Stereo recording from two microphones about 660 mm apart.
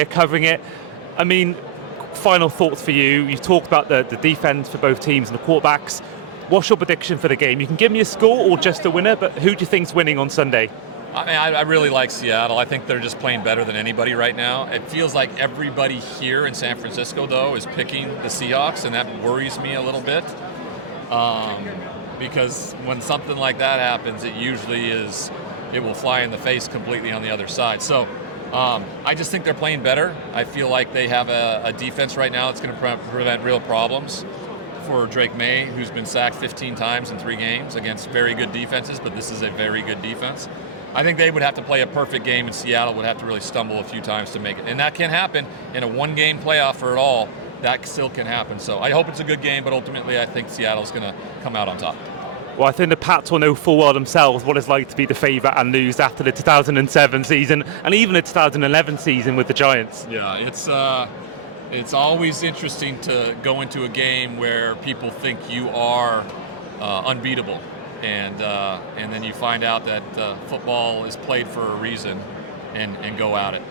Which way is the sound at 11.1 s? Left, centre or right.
Right.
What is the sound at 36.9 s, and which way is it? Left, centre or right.
A man's voice, right.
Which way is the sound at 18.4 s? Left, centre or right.
Right.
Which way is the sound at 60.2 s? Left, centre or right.
Right.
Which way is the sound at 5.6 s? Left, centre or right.
Right.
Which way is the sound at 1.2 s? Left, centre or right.
Right.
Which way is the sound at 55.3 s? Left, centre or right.
Right.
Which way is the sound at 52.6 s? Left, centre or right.
Right.